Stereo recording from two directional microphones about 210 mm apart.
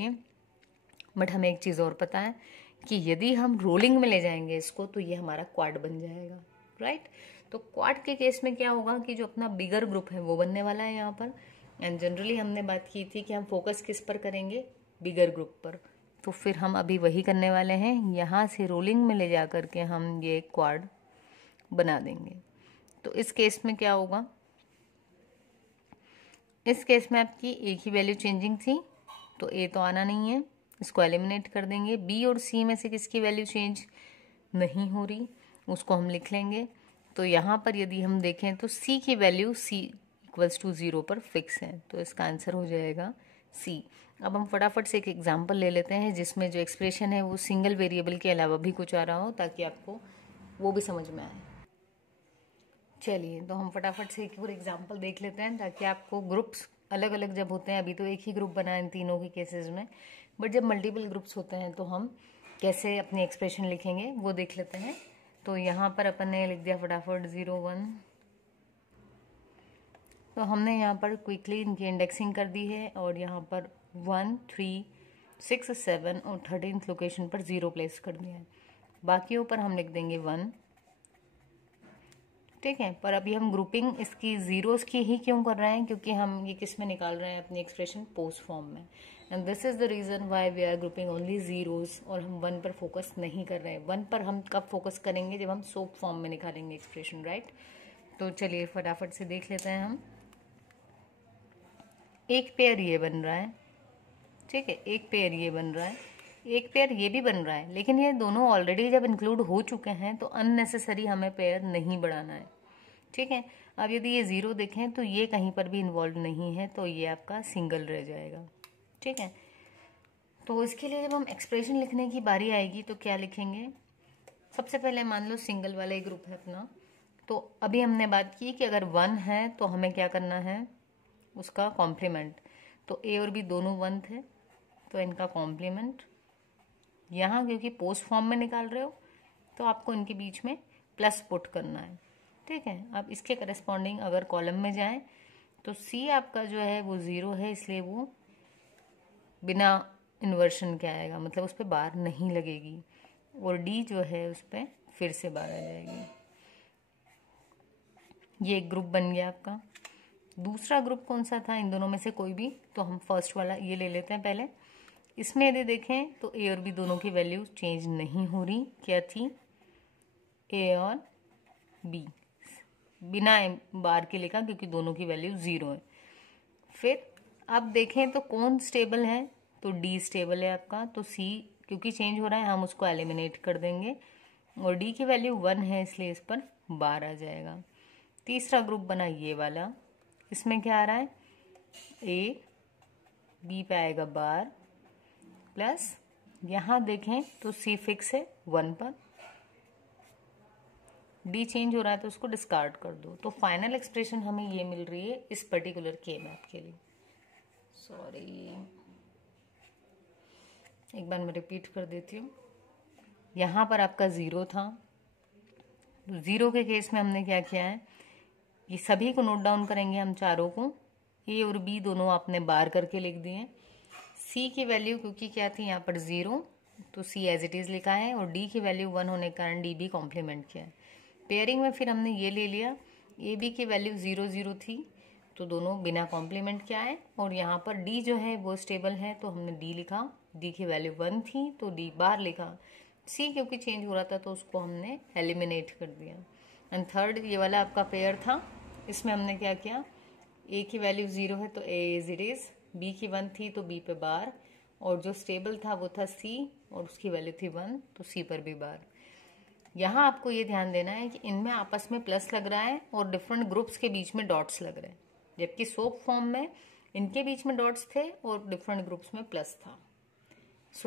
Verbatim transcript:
But हमें एक चीज़ और पता है कि यदि हम रोलिंग में ले जाएंगे इसको तो ये हमारा क्वाड बन जाएगा, राइट। तो क्वाड के केस में क्या होगा कि जो अपना बिगर ग्रुप है वो बनने वाला है यहाँ पर। एंड जनरली हमने बात की थी कि हम फोकस किस पर करेंगे, बिगर ग्रुप पर। तो फिर हम अभी वही करने वाले हैं, यहाँ से रोलिंग में ले जा कर के हम ये क्वाड बना देंगे। तो इस केस में क्या होगा, इस केस में आपकी एक ही वैल्यू चेंजिंग थी तो ए तो आना नहीं है, इसको एलिमिनेट कर देंगे। बी और सी में से किसकी वैल्यू चेंज नहीं हो रही उसको हम लिख लेंगे। तो यहाँ पर यदि हम देखें तो सी की value C equals to zero पर फिक्स है, तो इसका आंसर हो जाएगा सी। अब हम फटाफट से एक एग्जांपल ले लेते हैं जिसमें जो एक्सप्रेशन है वो सिंगल वेरिएबल के अलावा भी कुछ आ रहा हो, ताकि आपको वो भी समझ में आए। चलिए तो हम फटाफट से एक और एग्जांपल देख लेते हैं ताकि आपको ग्रुप्स अलग अलग जब होते हैं, अभी तो एक ही ग्रुप बना है इन तीनों के केसेस में, बट जब मल्टीपल ग्रुप्स होते हैं तो हम कैसे अपनी एक्सप्रेशन लिखेंगे वो देख लेते हैं। तो यहाँ पर अपन ने लिख दिया फटाफट ज़ीरो वन। तो हमने यहाँ पर क्विकली इनकी इंडेक्सिंग कर दी है और यहाँ पर वन थ्री सिक्स सेवन और थर्टीन लोकेशन पर ज़ीरो प्लेस कर दिया है। बाकियों पर हम लिख देंगे वन, ठीक है। पर अभी हम ग्रुपिंग इसकी ज़ीरोज़ की ही क्यों कर रहे हैं, क्योंकि हम ये किस में निकाल रहे हैं अपनी एक्सप्रेशन पोस्ट फॉर्म में। And this is the reason why we are grouping only zeros और हम वन पर फोकस नहीं कर रहे हैं। वन पर हम कब फोकस करेंगे, जब हम सोप फॉर्म में निकालेंगे एक्सप्रेशन, राइट। तो चलिए फटाफट से देख लेते हैं हम। एक पेयर ये बन रहा है, ठीक है, एक पेयर ये बन रहा है, एक पेयर ये भी बन रहा है, लेकिन ये दोनों ऑलरेडी जब इंक्लूड हो चुके हैं तो अननेसेसरी हमें पेयर नहीं बढ़ाना है, ठीक है। अब यदि ये ज़ीरो देखें तो ये कहीं पर भी इन्वॉल्व नहीं है, तो ये आपका सिंगल रह जाएगा, ठीक है। तो इसके लिए जब हम एक्सप्रेशन लिखने की बारी आएगी तो क्या लिखेंगे, सबसे पहले मान लो सिंगल वाला ही ग्रुप है अपना। तो अभी हमने बात की कि अगर वन है तो हमें क्या करना है, उसका कॉम्प्लीमेंट। तो ए और बी दोनों वन थे तो इनका कॉम्प्लीमेंट। यहाँ क्योंकि पोस्ट फॉर्म में निकाल रहे हो तो आपको इनके बीच में प्लस पुट करना है, ठीक है। अब इसके करस्पॉन्डिंग अगर कॉलम में जाएं तो सी आपका जो है वो ज़ीरो है, इसलिए वो बिना इन्वर्शन के आएगा, मतलब उस पर बार नहीं लगेगी। और डी जो है उस पर फिर से बार आ जाएगी। ये एक ग्रुप बन गया आपका। दूसरा ग्रुप कौन सा था, इन दोनों में से कोई भी, तो हम फर्स्ट वाला ये ले लेते हैं पहले। इसमें यदि देखें तो ए और बी दोनों की वैल्यू चेंज नहीं हो रही, क्या थी, ए और बी, बिना बार के लिखा क्योंकि दोनों की वैल्यू ज़ीरो है। फिर अब देखें तो कौन स्टेबल है, तो डी स्टेबल है आपका। तो सी क्योंकि चेंज हो रहा है हम उसको एलिमिनेट कर देंगे और डी की वैल्यू वन है इसलिए इस पर बार आ जाएगा। तीसरा ग्रुप बना ये वाला, इसमें क्या आ रहा है, ए बी पे आएगा बार प्लस, यहाँ देखें तो सी फिक्स है वन पर, डी चेंज हो रहा है तो उसको डिस्कार्ड कर दो। तो फाइनल एक्सप्रेशन हमें ये मिल रही है इस पर्टिकुलर के मैप के लिए। सॉरी, एक बार मैं रिपीट कर देती हूँ। यहाँ पर आपका ज़ीरो था, ज़ीरो के केस में हमने क्या किया है, ये सभी को नोट डाउन करेंगे हम चारों को। ए और बी दोनों आपने बार करके लिख दिए। सी की वैल्यू क्योंकि क्या थी यहाँ पर ज़ीरो, तो सी एज इट इज़ लिखा है और डी की वैल्यू वन होने के कारण डी भी कॉम्प्लीमेंट किया है। पेयरिंग में फिर हमने ये ले लिया, ए बी की वैल्यू ज़ीरो ज़ीरो थी तो दोनों बिना कॉम्प्लीमेंट किया है, और यहाँ पर डी जो है वो स्टेबल है तो हमने डी लिखा, डी की वैल्यू वन थी तो डी बार लिखा। सी क्योंकि चेंज हो रहा था तो उसको हमने एलिमिनेट कर दिया। एंड थर्ड ये वाला आपका पेयर था, इसमें हमने क्या किया, ए की वैल्यू ज़ीरो है तो ए इज इट इज़, बी की वन थी तो बी पे बार, और जो स्टेबल था वो था सी और उसकी वैल्यू थी वन तो सी पर भी बार। यहाँ आपको ये ध्यान देना है कि इनमें आपस में प्लस लग रहा है और डिफरेंट ग्रुप्स के बीच में डॉट्स लग रहे हैं, जबकि सोप फॉर्म में इनके बीच में डॉट्स थे और डिफरेंट ग्रुप्स में प्लस था।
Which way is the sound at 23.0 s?
50° left (ahead or behind).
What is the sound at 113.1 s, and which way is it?
A woman's voice, 40° left (ahead or behind).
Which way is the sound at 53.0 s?
35° left (ahead or behind).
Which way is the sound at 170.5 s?
35° left (ahead or behind).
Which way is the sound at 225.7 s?
40° left (ahead or behind).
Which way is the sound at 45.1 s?
50° left (ahead or behind).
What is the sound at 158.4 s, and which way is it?
Speech, 35° left (ahead or behind).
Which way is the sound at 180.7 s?
30° left (ahead or behind).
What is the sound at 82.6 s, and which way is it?
A woman's voice, 35° left (ahead or behind).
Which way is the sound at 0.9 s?
50° left (ahead or behind).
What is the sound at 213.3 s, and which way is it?
A woman's voice, 35° left (ahead or behind).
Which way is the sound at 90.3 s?
40° left (ahead or behind).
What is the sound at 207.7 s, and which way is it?
Speech, 25° left (ahead or behind).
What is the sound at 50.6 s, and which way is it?
A woman's voice, 20° left (ahead or behind).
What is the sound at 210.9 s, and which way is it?
A woman's voice, 35° left (ahead or behind).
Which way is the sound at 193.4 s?
30° left (ahead or behind).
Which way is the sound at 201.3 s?
30° left (ahead or behind).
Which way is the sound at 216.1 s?
40° left (ahead or behind).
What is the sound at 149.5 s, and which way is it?
A woman's voice, 40° left (ahead or behind).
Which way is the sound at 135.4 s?
35° left (ahead or behind).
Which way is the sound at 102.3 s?
35° left (ahead or behind).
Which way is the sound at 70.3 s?
40° left (ahead or behind).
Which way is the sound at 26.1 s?
50° left (ahead or behind).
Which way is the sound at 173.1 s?
35° left (ahead or behind).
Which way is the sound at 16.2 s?
50° left (ahead or behind).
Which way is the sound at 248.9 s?
30° left (ahead or behind).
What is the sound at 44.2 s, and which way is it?
Speech, 55° left (ahead or behind).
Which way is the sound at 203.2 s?
35° left (ahead or behind).